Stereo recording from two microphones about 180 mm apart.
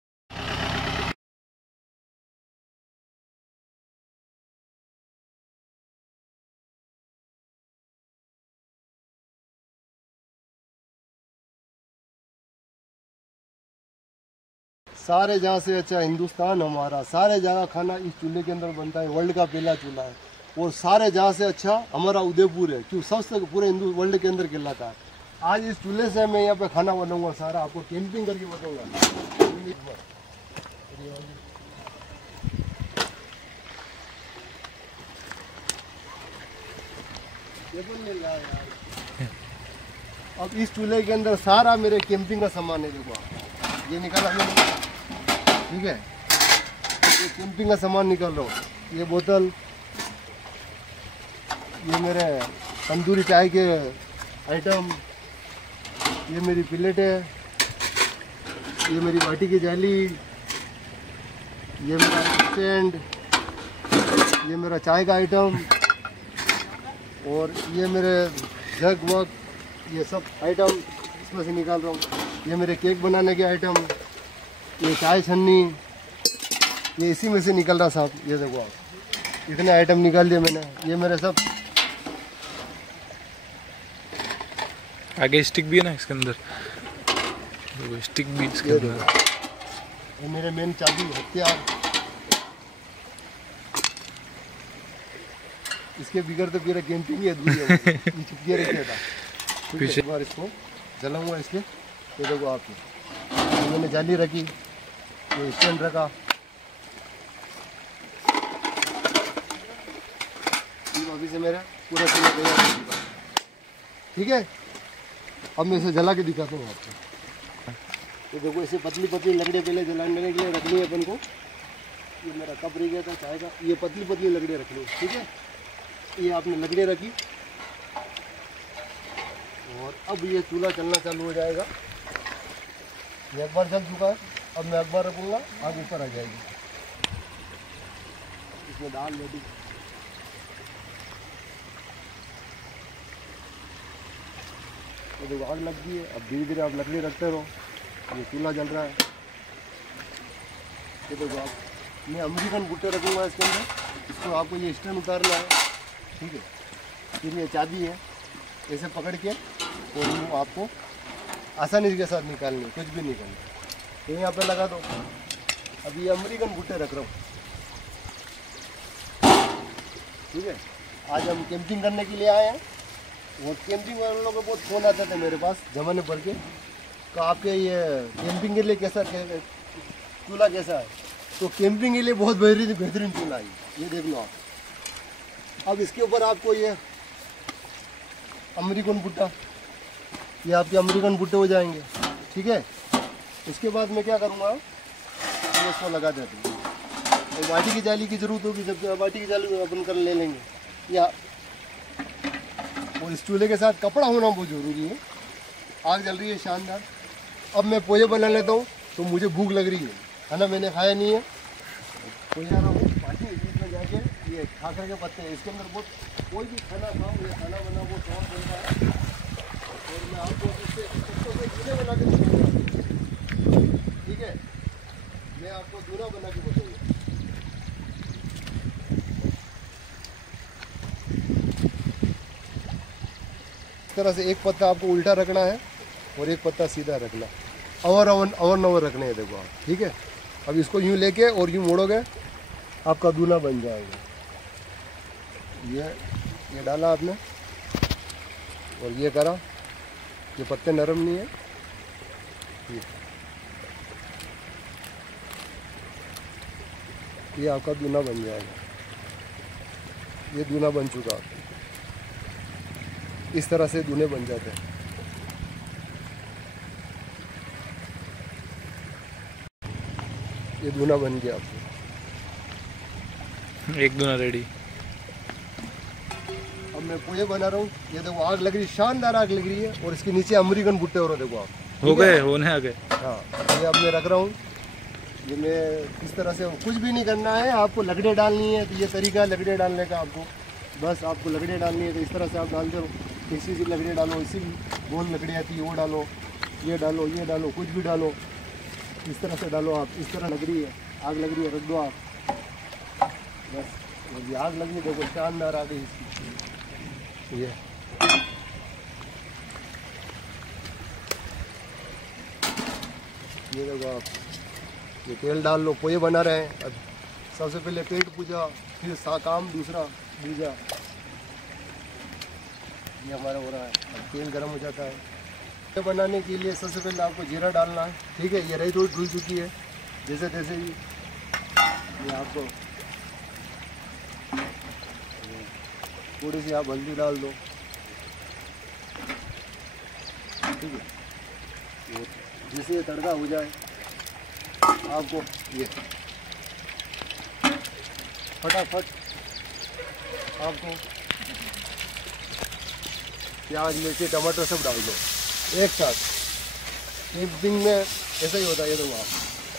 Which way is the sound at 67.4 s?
Centre (ahead or behind).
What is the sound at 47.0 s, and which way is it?
Dishes, 70° left (ahead or behind).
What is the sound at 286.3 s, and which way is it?
Speech, 10° right (ahead or behind).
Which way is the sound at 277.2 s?
Centre (ahead or behind).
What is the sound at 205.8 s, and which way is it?
Speech, centre (ahead or behind).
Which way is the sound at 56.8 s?
15° left (ahead or behind).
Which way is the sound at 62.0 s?
5° left (ahead or behind).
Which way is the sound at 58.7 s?
Centre (ahead or behind).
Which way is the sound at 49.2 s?
15° left (ahead or behind).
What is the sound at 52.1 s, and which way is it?
Speech, 5° left (ahead or behind).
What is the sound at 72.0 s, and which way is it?
Drawer open or close, centre (ahead or behind).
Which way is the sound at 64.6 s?
20° left (ahead or behind).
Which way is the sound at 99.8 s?
5° right (ahead or behind).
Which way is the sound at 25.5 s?
10° left (ahead or behind).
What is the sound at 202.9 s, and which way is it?
Speech, centre (ahead or behind).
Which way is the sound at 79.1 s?
75° left (ahead or behind).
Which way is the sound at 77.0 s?
15° left (ahead or behind).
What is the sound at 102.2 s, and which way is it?
Speech, 5° left (ahead or behind).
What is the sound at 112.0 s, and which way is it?
Speech, centre (ahead or behind).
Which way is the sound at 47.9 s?
5° left (ahead or behind).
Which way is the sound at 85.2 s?
5° left (ahead or behind).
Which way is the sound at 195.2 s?
10° left (ahead or behind).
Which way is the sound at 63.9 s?
10° left (ahead or behind).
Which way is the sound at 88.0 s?
5° left (ahead or behind).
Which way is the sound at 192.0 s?
Centre (ahead or behind).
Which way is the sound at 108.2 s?
10° left (ahead or behind).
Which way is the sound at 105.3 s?
5° left (ahead or behind).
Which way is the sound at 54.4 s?
35° left (ahead or behind).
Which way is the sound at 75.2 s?
10° left (ahead or behind).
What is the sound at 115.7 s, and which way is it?
Speech, 25° right (ahead or behind).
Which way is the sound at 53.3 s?
20° left (ahead or behind).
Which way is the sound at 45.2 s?
Centre (ahead or behind).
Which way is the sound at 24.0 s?
25° left (ahead or behind).